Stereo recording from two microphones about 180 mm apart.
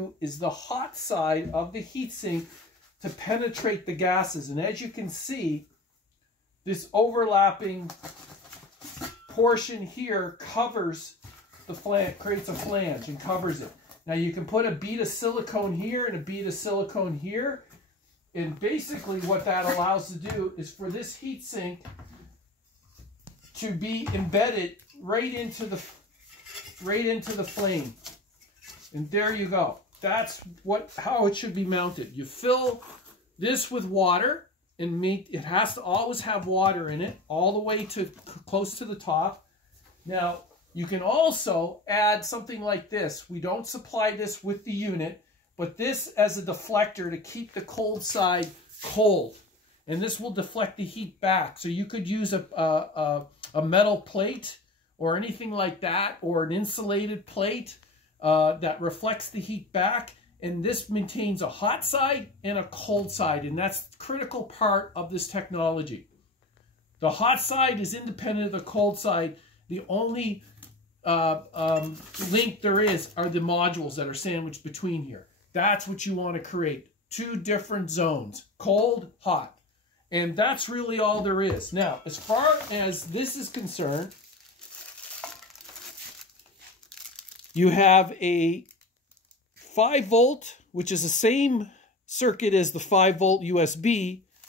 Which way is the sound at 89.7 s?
40° left (ahead or behind).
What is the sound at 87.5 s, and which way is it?
Speech, 40° left (ahead or behind).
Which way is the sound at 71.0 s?
35° left (ahead or behind).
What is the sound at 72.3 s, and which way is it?
Speech, 30° left (ahead or behind).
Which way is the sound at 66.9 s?
30° left (ahead or behind).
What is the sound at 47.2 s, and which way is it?
Speech, 20° left (ahead or behind).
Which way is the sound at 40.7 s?
30° left (ahead or behind).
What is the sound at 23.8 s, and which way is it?
Speech, 20° left (ahead or behind).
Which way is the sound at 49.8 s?
25° left (ahead or behind).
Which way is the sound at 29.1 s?
20° left (ahead or behind).